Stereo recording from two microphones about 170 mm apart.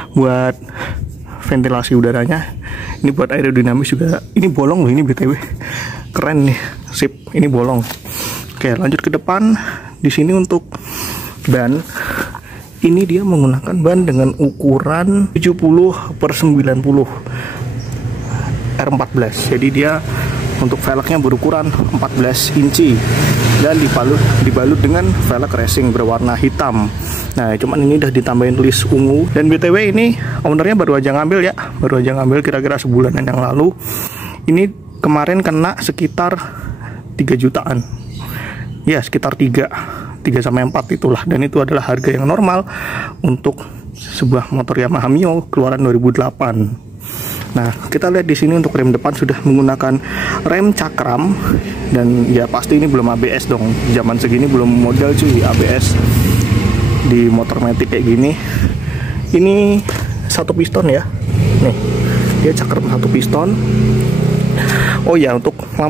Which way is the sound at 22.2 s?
30° right (ahead or behind).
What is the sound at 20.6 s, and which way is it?
Speech, 25° right (ahead or behind).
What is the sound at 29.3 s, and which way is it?
Speech, centre (ahead or behind).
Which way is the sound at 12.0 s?
Centre (ahead or behind).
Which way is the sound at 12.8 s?
5° right (ahead or behind).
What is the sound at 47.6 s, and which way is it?
Speech, 15° right (ahead or behind).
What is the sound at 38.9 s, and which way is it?
Speech, 10° right (ahead or behind).